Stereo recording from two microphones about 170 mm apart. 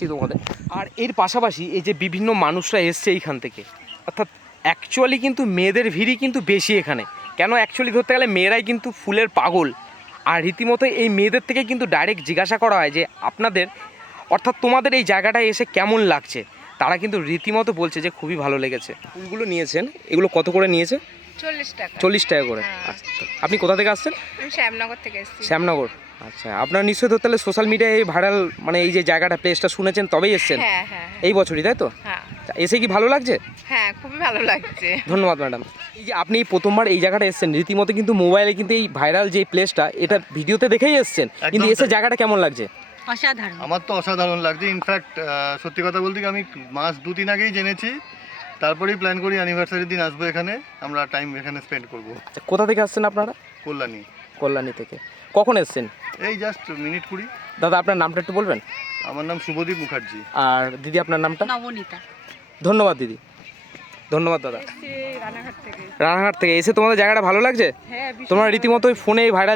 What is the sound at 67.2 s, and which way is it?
Speech, centre (ahead or behind).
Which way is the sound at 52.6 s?
25° right (ahead or behind).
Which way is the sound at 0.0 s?
10° right (ahead or behind).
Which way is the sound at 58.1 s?
25° right (ahead or behind).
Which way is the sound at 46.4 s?
15° right (ahead or behind).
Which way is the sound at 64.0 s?
15° right (ahead or behind).